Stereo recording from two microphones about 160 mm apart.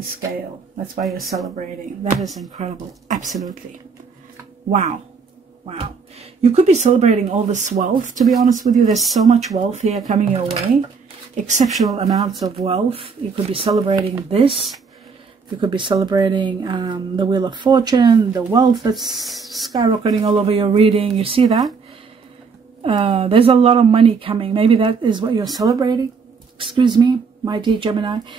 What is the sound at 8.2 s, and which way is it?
Speech, centre (ahead or behind).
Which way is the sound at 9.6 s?
45° right (ahead or behind).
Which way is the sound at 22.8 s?
40° right (ahead or behind).